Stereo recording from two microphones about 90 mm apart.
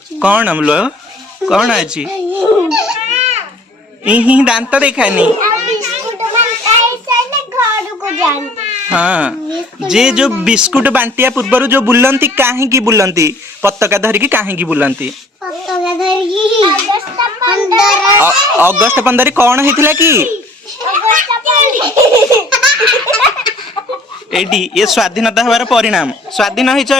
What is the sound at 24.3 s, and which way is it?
Speech, centre (ahead or behind).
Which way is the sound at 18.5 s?
25° right (ahead or behind).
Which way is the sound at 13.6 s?
30° right (ahead or behind).